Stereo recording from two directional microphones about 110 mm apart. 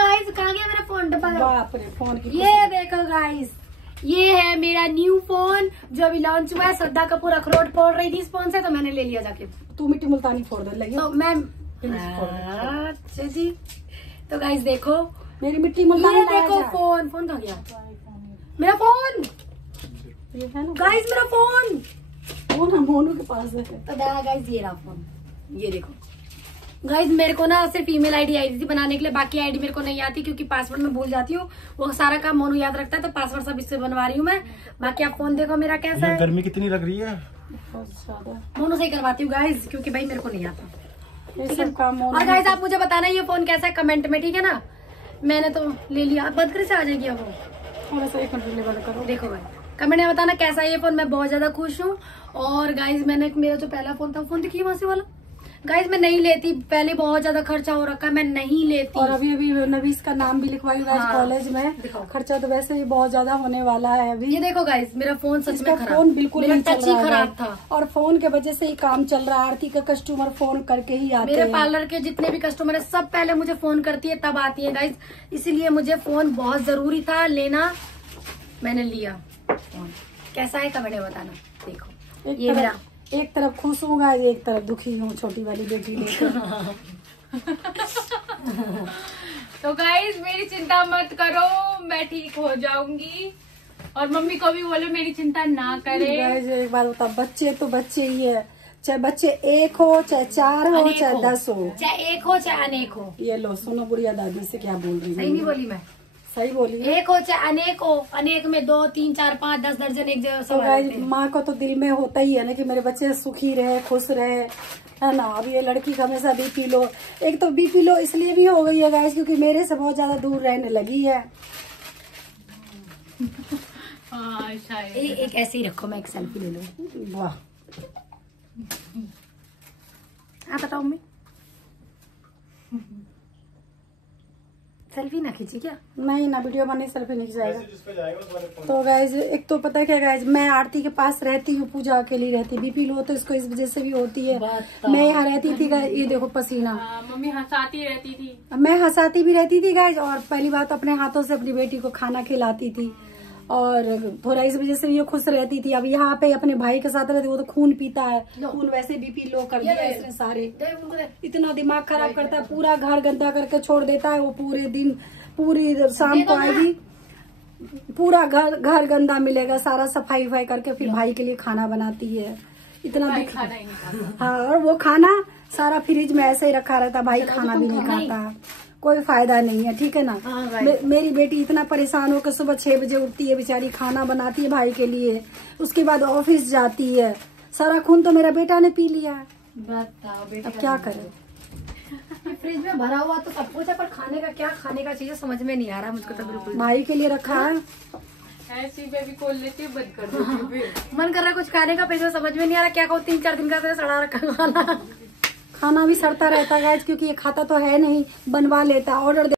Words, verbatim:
Guys कहाँ गया मेरा फोन? बाप रे फोन की ये देखो गाइस, ये है मेरा न्यू फोन जो अभी लॉन्च हुआ है। श्रद्धा कपूर अखरोट फोड़ रही थी इस फोन से, तो मैंने ले लिया जाके। तू मिट्टी मुल्तानी फोड़ दे लगी तो मैं। अच्छा जी, तो गाइस देखो मेरी मिट्टी मुल्तानी, देखो फोन फोन कहाँ गया मेरा फोन? ये है ना गाइस मेरा फोन, फोन हम मोनू के पास है। तो गाइस ये रहा फोन, ये देखो गाइस। मेरे को ना सिर्फ ईमेल आईडी आई थी बनाने के लिए, बाकी आईडी मेरे को नहीं आती क्योंकि पासवर्ड मैं भूल जाती हूँ। वो सारा काम मोनू याद रखता है, तो पासवर्ड सब इससे बनवा रही हूँ मैं। बाकी आप फोन देखो मेरा कैसा है। गर्मी कितनी लग रही है? मोनू से ही करवाती हूँ गाइस, क्योंकि भाई मेरे को नहीं आता ये सब काम। और गाइस आप मुझे बताना ये फोन कैसा है कमेंट में, ठीक है ना। मैंने तो ले लिया, अब बंद कर से आ जाएगी वो। एक मिनट बंद करो। देखो भाई कमेंट में बताना कैसा है ये फोन। मैं बहुत ज्यादा खुश हूँ। और गाइज मैंने मेरा जो पहला फोन था, फोन देखिए वहां से वाला गाइज मैं नहीं लेती, पहले बहुत ज्यादा खर्चा हो रखा, मैं नहीं लेती। और अभी अभी नवीस का नाम भी लिखवाई गाइज कॉलेज में। खर्चा तो वैसे ही बहुत ज्यादा होने वाला है अभी। ये देखो गाइज मेरा फोन सच में खराब, फोन बिल्कुल नहीं चल रहा, खराब था। और फोन के वजह से ही काम चल रहा है। आरती का कस्टमर फोन करके ही आते हैं। मेरे पार्लर के जितने भी कस्टमर है सब पहले मुझे फोन करती है, तब आती है गाइज। इसीलिए मुझे फोन बहुत जरूरी था लेना, मैंने लिया फोन। कैसा है कमेंट में बताना। देखो ये मेरा, एक तरफ खुश हूँ गाइस, एक तरफ दुखी हूँ छोटी वाली बेटी लेकर। तो गाइस मेरी चिंता मत करो, मैं ठीक हो जाऊंगी। और मम्मी को भी बोलो मेरी चिंता ना करे। गाइस एक बार बता, बच्चे तो बच्चे ही है, चाहे बच्चे एक हो चाहे चार हो चाहे दस हो, चाहे एक हो चाहे अनेक हो। ये लो सुनो बुढ़िया दादी से क्या बोल रही है। सही नहीं बोली मैं? सही बोली। एक हो चाहे अनेक हो, अनेक में दो तीन चार पाँच दस दर्जन एक जगह। तो माँ को तो दिल में होता ही है ना कि मेरे बच्चे सुखी रहे खुश रहे, है ना। अब ये लड़की का हमेशा बीपी लो, एक तो बीपी लो इसलिए भी हो गई है गाइस क्योंकि मेरे से बहुत ज्यादा दूर रहने लगी है। हाँ शायद ए, एक ऐसे ही रखो, मैं एक सेल्फी ले लूं। वाह हाँ बताओ मम्मी, सेल्फी ना खींची क्या? नहीं ना, वीडियो बने सेल्फी नहीं खिंचाएगा। तो गाइज एक तो पता है क्या गाइज, मैं आरती के पास रहती हूँ, पूजा अकेली रहती, बीपी लो तो इसको इस वजह से भी होती है। मैं यहाँ रहती थी गाइज, ये देखो पसीना। मम्मी हंसाती रहती थी, मैं हंसाती भी रहती थी गाइज। और पहली बात अपने हाथों से अपनी बेटी को खाना खिलाती थी और थोड़ा इस वजह से ये खुश रहती थी। अब यहाँ पे अपने भाई के साथ रहती, वो तो खून पीता है, खून वैसे बीपी लो कर दिया इसने सारे। इतना दिमाग खराब करता है, पूरा घर गंदा करके छोड़ देता है। वो पूरे दिन पूरी शाम को आएगी, पूरा घर घर गंदा मिलेगा, सारा सफाई वफाई करके फिर भाई के लिए खाना बनाती है। इतना भी खाना ही नहीं। हाँ और वो खाना सारा फ्रिज में ऐसे ही रखा रहता, भाई खाना भी नहीं खाता, कोई फायदा नहीं है, ठीक है ना। मे, मेरी बेटी इतना परेशान होकर सुबह छह बजे उठती है बेचारी, खाना बनाती है भाई के लिए, उसके बाद ऑफिस जाती है। सारा खून तो मेरा बेटा ने पी लिया है, अब क्या करे। फ्रिज में भरा हुआ तो सब कुछ है, पर खाने का क्या खाने का चीज समझ में नहीं आ रहा मुझको तो बिल्कुल। भाई के लिए रखा है, ऐसी भी खोल लेती है, बंद कर देती है। मन कर रहा है कुछ खाने का, पैसा समझ में नहीं आ रहा क्या कहूँ। तीन चार दिन का सड़ा रखा खाना, खाना भी सड़ता रहता है क्योंकि ये खाता तो है नहीं, बनवा लेता, ऑर्डर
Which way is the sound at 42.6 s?
Centre (ahead or behind).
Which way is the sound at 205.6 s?
35° right (ahead or behind).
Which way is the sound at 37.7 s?
65° right (ahead or behind).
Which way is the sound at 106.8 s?
35° left (ahead or behind).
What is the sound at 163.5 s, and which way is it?
A woman's voice, 35° right (ahead or behind).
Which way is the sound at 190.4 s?
35° right (ahead or behind).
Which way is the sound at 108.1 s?
60° left (ahead or behind).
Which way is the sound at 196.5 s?
30° right (ahead or behind).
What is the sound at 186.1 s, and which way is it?
A woman's voice, 30° right (ahead or behind).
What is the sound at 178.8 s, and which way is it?
Speech, 30° right (ahead or behind).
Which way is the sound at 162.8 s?
55° right (ahead or behind).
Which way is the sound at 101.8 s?
65° left (ahead or behind).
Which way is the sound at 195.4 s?
5° left (ahead or behind).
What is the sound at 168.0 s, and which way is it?
A woman's voice, 30° right (ahead or behind).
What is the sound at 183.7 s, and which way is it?
A woman's voice, 40° right (ahead or behind).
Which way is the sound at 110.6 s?
30° right (ahead or behind).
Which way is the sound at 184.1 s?
30° right (ahead or behind).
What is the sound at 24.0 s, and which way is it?
A woman's voice, 20° right (ahead or behind).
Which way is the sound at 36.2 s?
50° left (ahead or behind).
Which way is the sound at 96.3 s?
35° right (ahead or behind).